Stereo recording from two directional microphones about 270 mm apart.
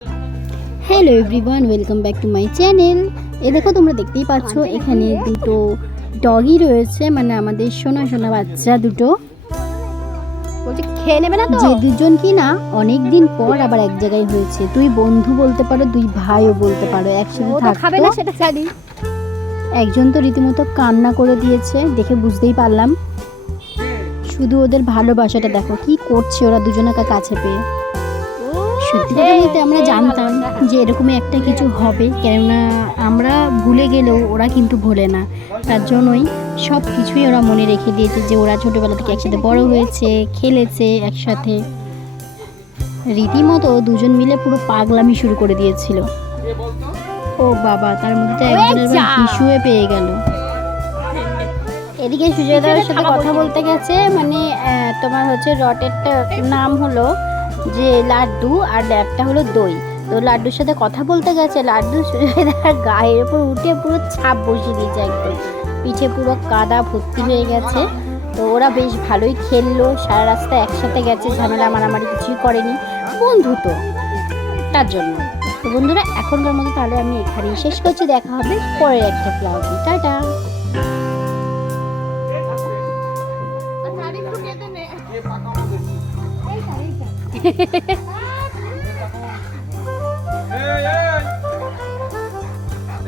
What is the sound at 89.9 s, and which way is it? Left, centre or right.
Music, centre.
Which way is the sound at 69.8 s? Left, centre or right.
Centre.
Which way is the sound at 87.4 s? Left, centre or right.
Centre.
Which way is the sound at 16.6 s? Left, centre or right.
Centre.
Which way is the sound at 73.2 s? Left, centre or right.
Centre.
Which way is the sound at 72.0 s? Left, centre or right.
Centre.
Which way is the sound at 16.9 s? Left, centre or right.
Centre.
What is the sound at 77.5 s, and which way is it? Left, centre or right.
Speech, centre.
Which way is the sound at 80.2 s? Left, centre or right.
Centre.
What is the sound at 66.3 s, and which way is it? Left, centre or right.
A woman's voice, centre.